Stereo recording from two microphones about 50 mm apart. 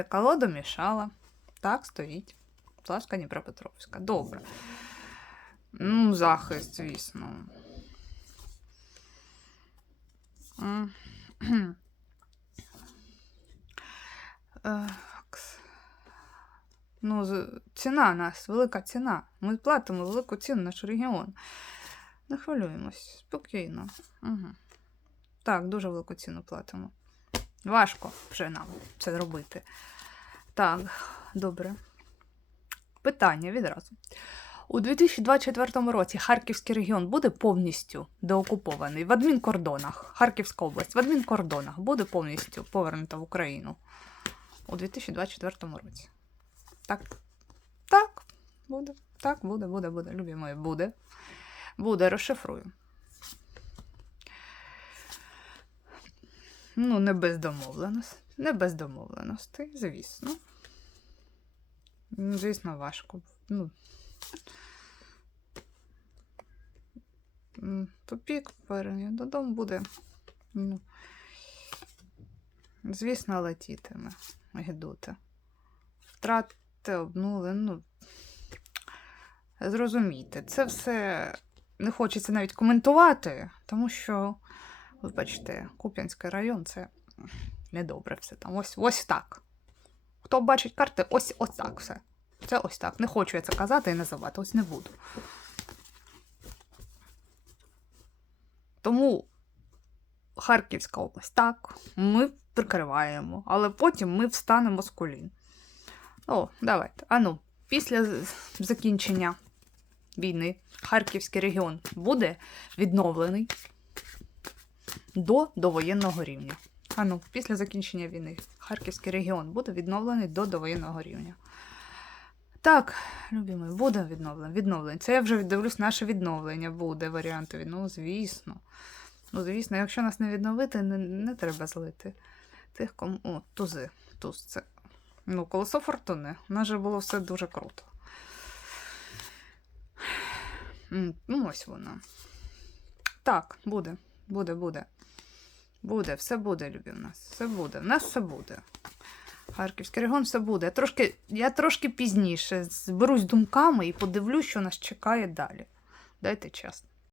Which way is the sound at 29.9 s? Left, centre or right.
Left.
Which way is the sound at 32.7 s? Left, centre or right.
Left.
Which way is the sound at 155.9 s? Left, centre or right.
Centre.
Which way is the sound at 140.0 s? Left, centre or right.
Left.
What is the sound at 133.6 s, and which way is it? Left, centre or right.
Speech, centre.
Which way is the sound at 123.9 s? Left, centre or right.
Left.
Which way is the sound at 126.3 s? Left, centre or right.
Left.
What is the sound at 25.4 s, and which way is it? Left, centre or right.
Speech, centre.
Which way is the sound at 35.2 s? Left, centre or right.
Centre.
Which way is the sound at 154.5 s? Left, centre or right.
Right.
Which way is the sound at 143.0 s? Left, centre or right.
Centre.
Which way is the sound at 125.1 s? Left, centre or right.
Centre.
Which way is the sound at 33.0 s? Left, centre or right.
Left.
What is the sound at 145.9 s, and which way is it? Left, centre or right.
Speech, centre.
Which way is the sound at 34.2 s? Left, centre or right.
Left.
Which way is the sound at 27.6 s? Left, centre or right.
Left.